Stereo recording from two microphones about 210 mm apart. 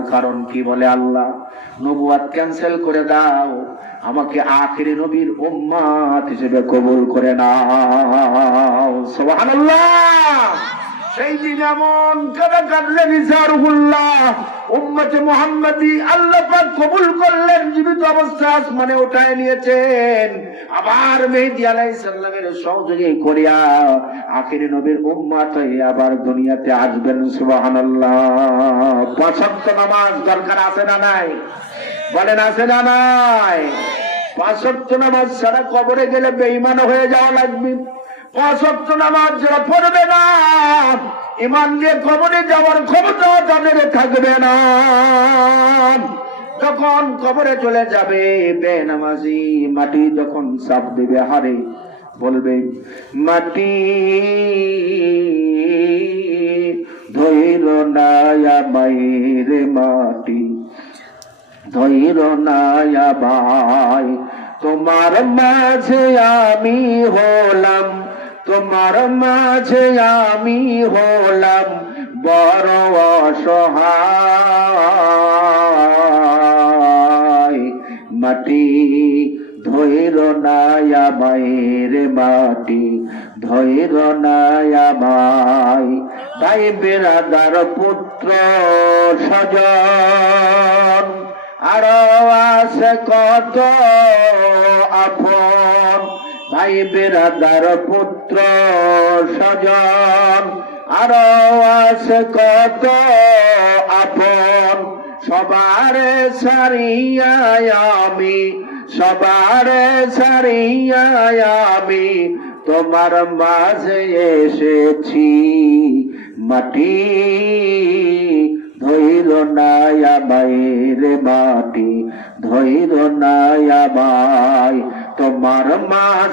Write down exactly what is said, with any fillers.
কারণ কি বলে আল্লাহ নবুয়ত ক্যান্সেল করে দাও, আমাকে আখিরি নবীর উম্মত হিসেবে কবুল করে নাও। সুবহানাল্লাহ। সেই দিন এমন কাদা কাঁদলেন ইসারুল্লাহ উম্মতে মুহাম্মাদি, আল্লাহ পাক কবুল করলেন, জীবিত অবস্থায় আসমানে উঠায় নিয়েছেন। আবার মেহেদী আলাইহিস সালামের সহযোগী করিয়া আখিরি নবীর উম্মত হয়ে আবার দুনিয়াতে আসবেন। সুবহানাল্লাহ। পাঁচ ওয়াক্ত নামাজ দরকার আছে না নাই? বলেন আছে না নাই? পাঁচ ওয়াক্ত নামাজ ছাড়া কবরে গেলে বেঈমান হয়ে যাওয়া লাগবে। পাঁচ ওয়াক্ত নামাজ যারা পড়বে না, ঈমান নিয়ে কবরে যাওয়ার ক্ষমতা তাদের থাকবে না। যখন কবরে চলে যাবে বেনামাজি, মাটি যখন চাপ দেবে হারে, বলবে মাটি ধৈর নায়া মায়ের মাটি ধৈর নায়া ভাই, তোমার মাঝে আমি হলাম, তোমার মাঝে আমি হলাম বড় অসহায়। মাটি ধৈর নায়া মায়ের মাটি ধৈর নায়া ভাই, ভাই বেরাদার পুত্র স্বজন আরো আছে কত আপন, ভাই বেরাদার পুত্র স্বজন আরো আছে কত আপন। সবারে ছাড়িয়া আমি সবারে ছাড়িয়া আমি তোমার মাঝে এসেছি। মাটি ধৈর নায়া মায়ের মাটি ধৈর নায়া ভাই, তোমার মাঝে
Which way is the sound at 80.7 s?
55° left (ahead or behind).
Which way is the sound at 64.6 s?
60° left (ahead or behind).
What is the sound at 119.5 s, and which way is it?
A man's voice, 50° left (ahead or behind).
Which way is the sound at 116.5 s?
55° left (ahead or behind).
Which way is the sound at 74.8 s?
60° left (ahead or behind).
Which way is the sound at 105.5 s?
55° left (ahead or behind).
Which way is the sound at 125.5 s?
60° left (ahead or behind).